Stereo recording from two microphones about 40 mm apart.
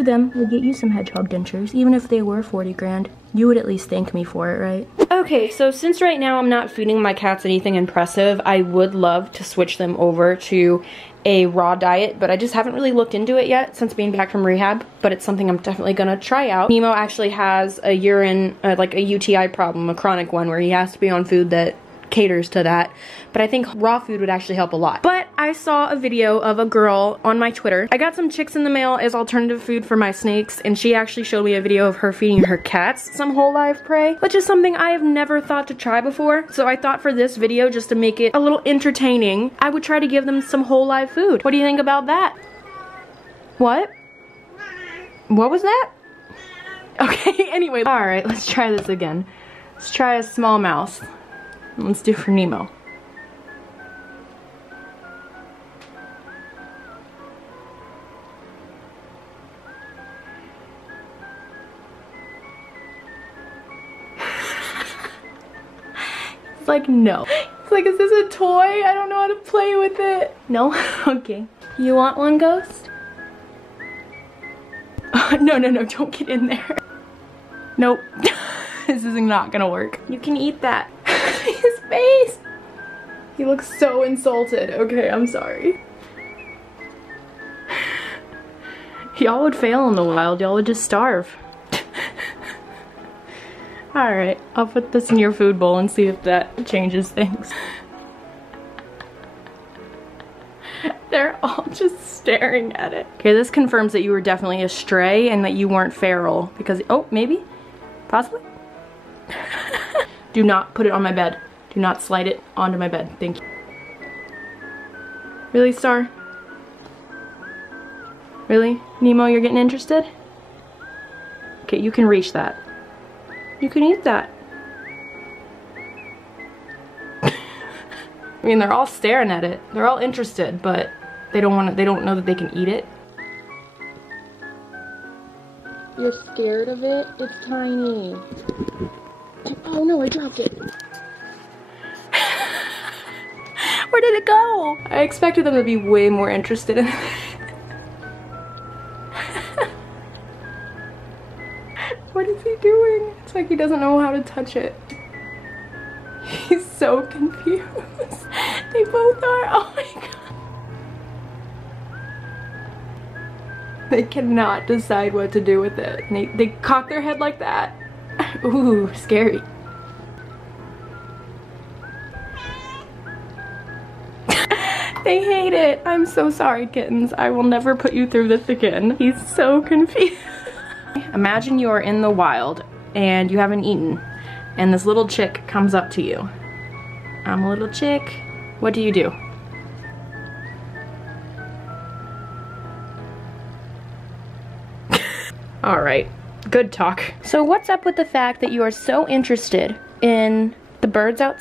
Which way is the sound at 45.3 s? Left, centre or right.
Centre.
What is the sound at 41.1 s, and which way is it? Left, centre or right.
A woman's voice, left.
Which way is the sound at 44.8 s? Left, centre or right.
Centre.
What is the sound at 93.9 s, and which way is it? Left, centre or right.
A woman's voice, centre.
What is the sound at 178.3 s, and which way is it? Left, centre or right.
A woman's voice, centre.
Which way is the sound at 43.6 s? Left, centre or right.
Centre.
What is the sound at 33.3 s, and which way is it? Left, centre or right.
Speech, left.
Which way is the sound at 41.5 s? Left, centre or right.
Centre.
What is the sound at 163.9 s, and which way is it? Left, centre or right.
A woman's voice, centre.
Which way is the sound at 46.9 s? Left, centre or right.
Centre.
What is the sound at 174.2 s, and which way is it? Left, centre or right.
Cough, centre.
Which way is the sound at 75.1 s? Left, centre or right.
Centre.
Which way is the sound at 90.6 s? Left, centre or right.
Centre.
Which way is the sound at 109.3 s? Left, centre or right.
Centre.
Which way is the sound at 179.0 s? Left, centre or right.
Centre.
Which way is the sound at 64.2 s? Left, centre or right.
Centre.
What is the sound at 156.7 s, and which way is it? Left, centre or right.
A woman's voice, centre.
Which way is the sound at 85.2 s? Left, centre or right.
Centre.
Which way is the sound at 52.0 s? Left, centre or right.
Centre.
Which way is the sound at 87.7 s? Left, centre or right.
Centre.